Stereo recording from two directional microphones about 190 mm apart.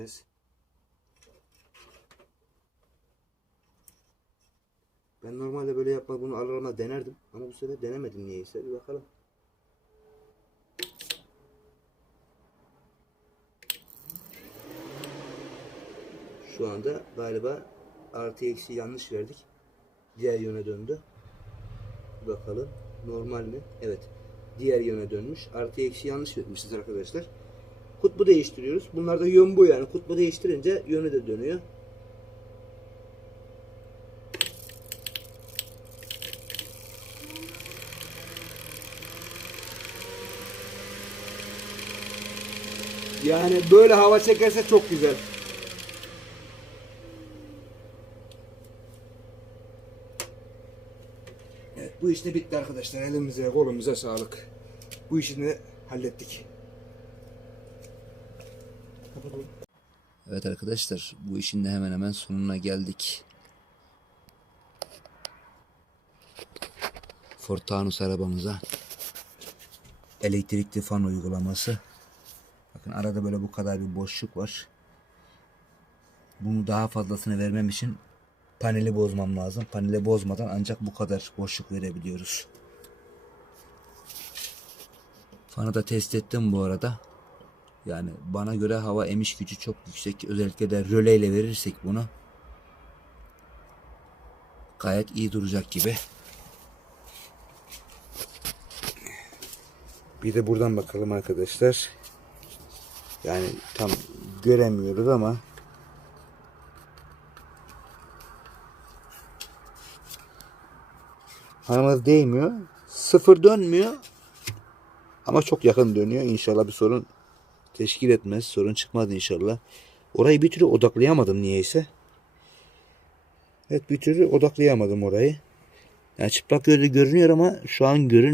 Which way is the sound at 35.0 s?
10° left (ahead or behind).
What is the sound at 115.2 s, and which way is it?
Speech, centre (ahead or behind).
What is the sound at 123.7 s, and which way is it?
Speech, 15° right (ahead or behind).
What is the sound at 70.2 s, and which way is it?
A man's voice, centre (ahead or behind).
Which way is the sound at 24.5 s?
20° left (ahead or behind).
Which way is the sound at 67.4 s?
Centre (ahead or behind).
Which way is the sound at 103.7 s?
5° right (ahead or behind).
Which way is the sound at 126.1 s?
10° left (ahead or behind).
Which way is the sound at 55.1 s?
10° left (ahead or behind).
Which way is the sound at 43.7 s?
10° left (ahead or behind).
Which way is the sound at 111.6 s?
5° right (ahead or behind).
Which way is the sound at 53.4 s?
25° left (ahead or behind).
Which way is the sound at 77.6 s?
Centre (ahead or behind).